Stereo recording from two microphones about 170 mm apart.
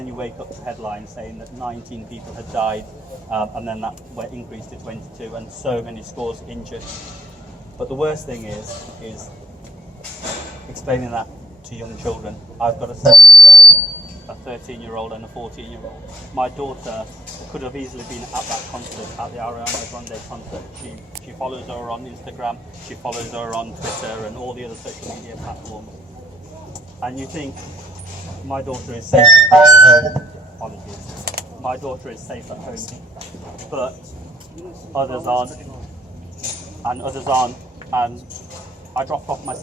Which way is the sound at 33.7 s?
15° right (ahead or behind).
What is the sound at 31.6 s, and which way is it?
Speech, 5° right (ahead or behind).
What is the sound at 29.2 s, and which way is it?
Speech, centre (ahead or behind).